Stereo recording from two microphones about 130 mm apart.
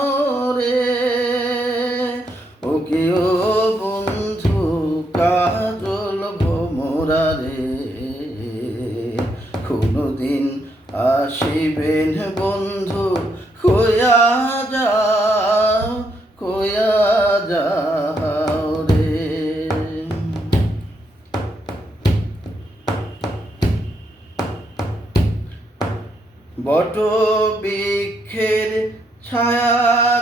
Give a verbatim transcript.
রে ওকে ও বন্ধু কাজল ভোমরা রে কোনদিন আসিবেন বন্ধু কয়া যাও কয়া যাও রে। বট বৃক্ষের ছায়া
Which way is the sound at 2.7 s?
15° left (ahead or behind).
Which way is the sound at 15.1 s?
20° left (ahead or behind).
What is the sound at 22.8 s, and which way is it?
Music, centre (ahead or behind).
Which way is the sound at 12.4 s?
15° left (ahead or behind).